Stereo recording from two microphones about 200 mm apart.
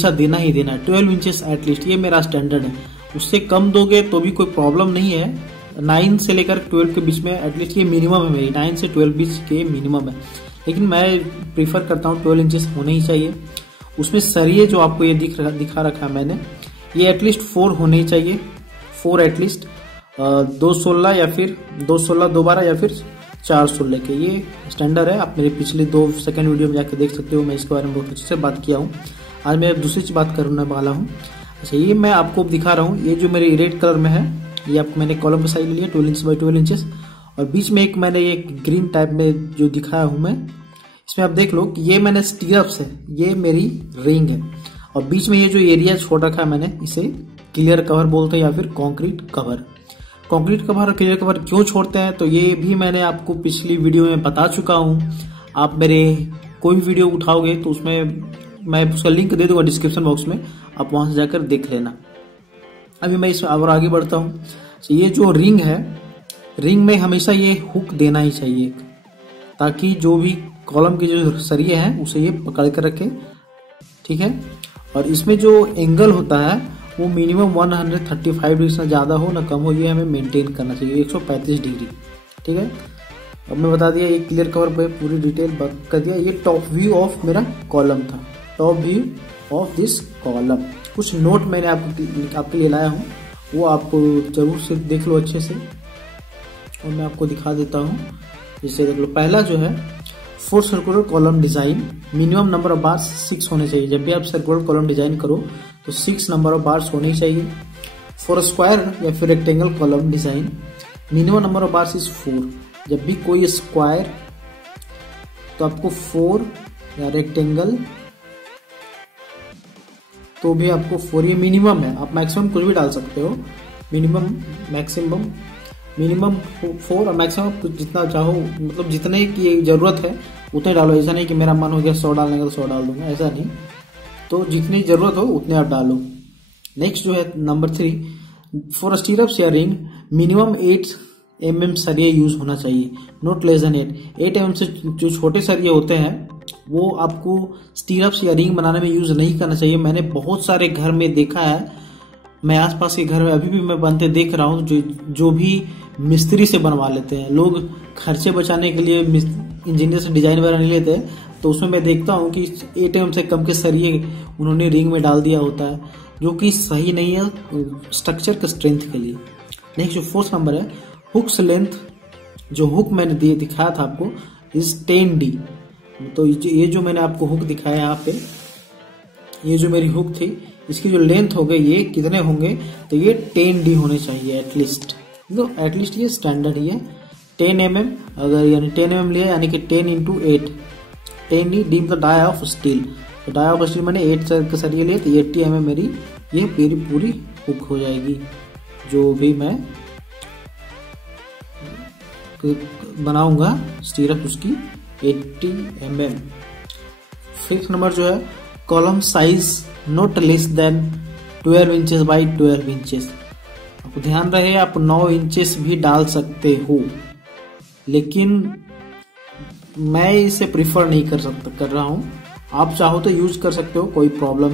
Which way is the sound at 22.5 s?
20° right (ahead or behind).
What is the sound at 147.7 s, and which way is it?
Speech, 30° right (ahead or behind).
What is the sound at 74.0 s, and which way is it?
Speech, 25° right (ahead or behind).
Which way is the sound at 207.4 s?
25° right (ahead or behind).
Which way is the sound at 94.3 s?
25° right (ahead or behind).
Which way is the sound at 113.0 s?
25° right (ahead or behind).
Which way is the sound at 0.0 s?
30° right (ahead or behind).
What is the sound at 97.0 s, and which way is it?
A man's voice, 30° right (ahead or behind).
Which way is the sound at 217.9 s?
30° right (ahead or behind).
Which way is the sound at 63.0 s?
25° right (ahead or behind).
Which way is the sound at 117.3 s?
25° right (ahead or behind).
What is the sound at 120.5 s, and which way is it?
A man's voice, 20° right (ahead or behind).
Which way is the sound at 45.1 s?
25° right (ahead or behind).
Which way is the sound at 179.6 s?
30° right (ahead or behind).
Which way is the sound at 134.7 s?
25° right (ahead or behind).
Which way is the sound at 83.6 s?
20° right (ahead or behind).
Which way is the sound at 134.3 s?
25° right (ahead or behind).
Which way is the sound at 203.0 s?
25° right (ahead or behind).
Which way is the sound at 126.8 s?
25° right (ahead or behind).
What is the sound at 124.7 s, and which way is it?
A man's voice, 25° right (ahead or behind).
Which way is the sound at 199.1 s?
25° right (ahead or behind).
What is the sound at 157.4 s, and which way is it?
A man's voice, 30° right (ahead or behind).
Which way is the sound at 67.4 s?
25° right (ahead or behind).